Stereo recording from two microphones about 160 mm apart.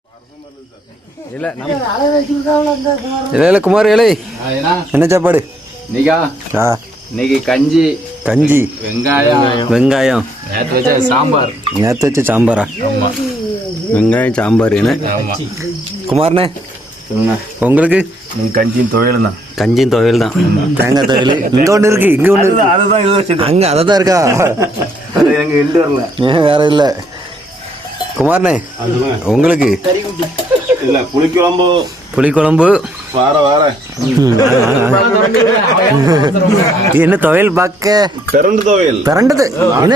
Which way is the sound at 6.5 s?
15° right (ahead or behind).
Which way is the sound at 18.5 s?
70° right (ahead or behind).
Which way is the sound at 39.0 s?
20° right (ahead or behind).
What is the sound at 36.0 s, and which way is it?
Speech, 25° right (ahead or behind).